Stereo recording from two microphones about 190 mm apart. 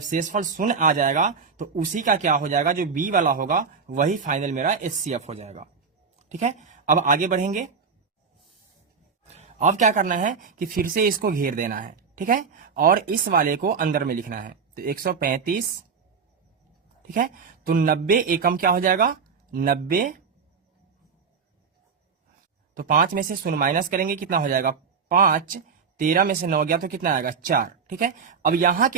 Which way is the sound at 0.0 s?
40° right (ahead or behind).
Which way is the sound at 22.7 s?
45° right (ahead or behind).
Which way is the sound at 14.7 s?
50° right (ahead or behind).